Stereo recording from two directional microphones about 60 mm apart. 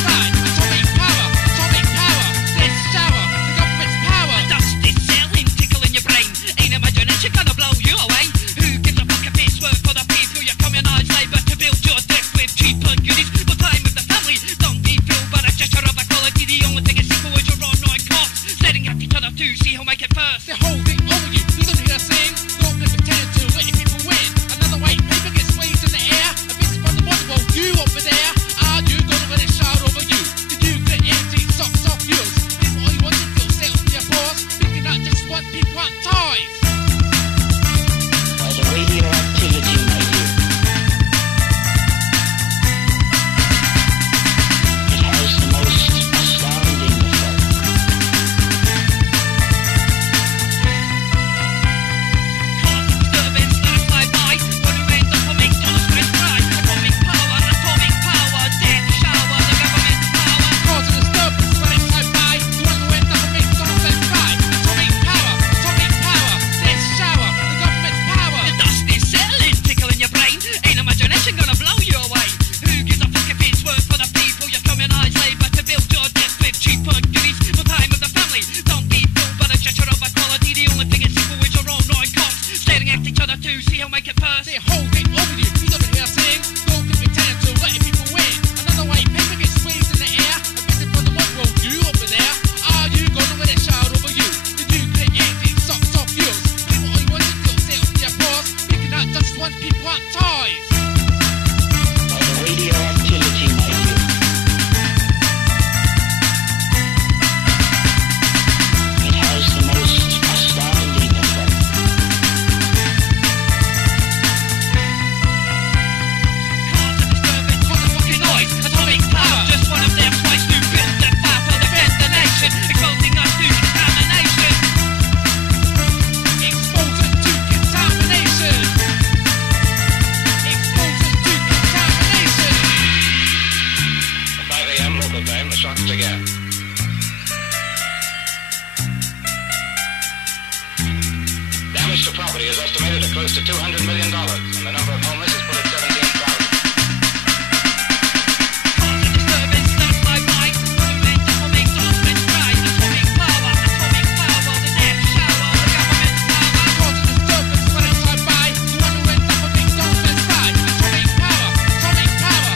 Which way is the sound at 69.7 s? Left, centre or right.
Left.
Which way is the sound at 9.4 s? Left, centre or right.
Left.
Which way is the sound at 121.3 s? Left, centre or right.
Left.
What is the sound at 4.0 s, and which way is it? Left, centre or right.
Music, left.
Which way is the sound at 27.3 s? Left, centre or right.
Left.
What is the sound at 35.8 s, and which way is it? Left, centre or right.
Music, left.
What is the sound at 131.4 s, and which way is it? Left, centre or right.
Music, right.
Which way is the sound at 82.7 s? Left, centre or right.
Left.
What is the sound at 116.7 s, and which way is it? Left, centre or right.
Music, right.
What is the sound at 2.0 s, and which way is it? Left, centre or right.
Music, left.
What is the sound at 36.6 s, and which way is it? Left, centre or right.
Music, right.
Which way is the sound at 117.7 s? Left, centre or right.
Left.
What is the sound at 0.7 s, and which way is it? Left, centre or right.
Music, left.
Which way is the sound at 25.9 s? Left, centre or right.
Left.